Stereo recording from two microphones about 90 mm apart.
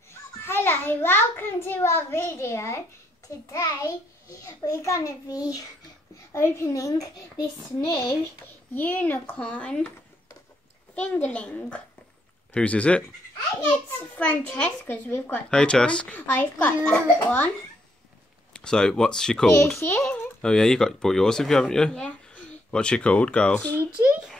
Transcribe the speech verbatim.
Hello, welcome to our video. Today we're going to be opening this new unicorn fingerling. Whose is it? It's Francesca's. We've got that Hey Jess. One. I've got that one. So what's she called? Here she is. Oh yeah, you got bought yours, have you, haven't you? Yeah. What's she called, girls? Gigi.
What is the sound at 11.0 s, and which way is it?
A woman's voice, 15° left (ahead or behind).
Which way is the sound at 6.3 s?
30° left (ahead or behind).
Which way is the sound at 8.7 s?
20° left (ahead or behind).